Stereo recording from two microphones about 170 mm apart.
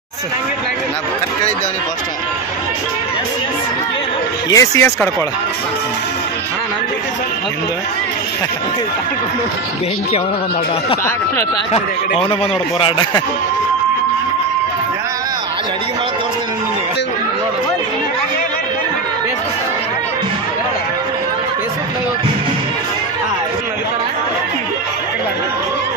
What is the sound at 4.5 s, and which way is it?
Speech, 20° left (ahead or behind).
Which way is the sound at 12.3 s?
35° left (ahead or behind).